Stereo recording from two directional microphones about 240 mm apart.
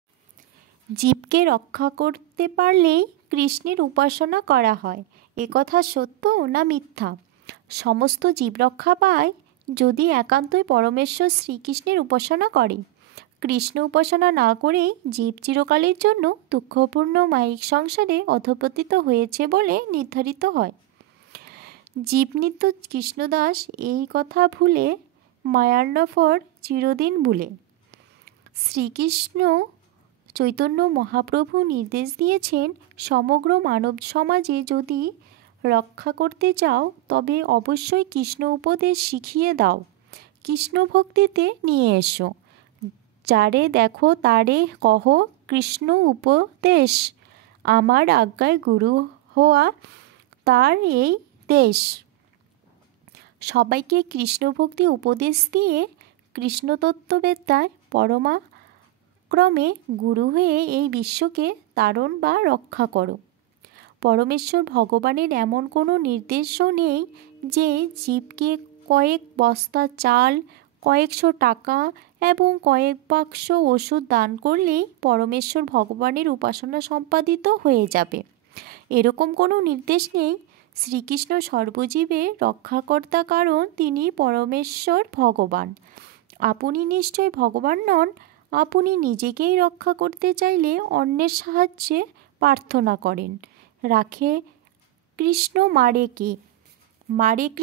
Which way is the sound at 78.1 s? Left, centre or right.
Right.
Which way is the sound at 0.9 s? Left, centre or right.
Right.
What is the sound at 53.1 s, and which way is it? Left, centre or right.
A woman's voice, right.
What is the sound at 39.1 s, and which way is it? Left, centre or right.
A woman's voice, right.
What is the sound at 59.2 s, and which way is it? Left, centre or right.
A woman's voice, right.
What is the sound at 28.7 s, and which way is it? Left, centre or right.
Speech, right.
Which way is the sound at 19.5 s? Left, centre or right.
Right.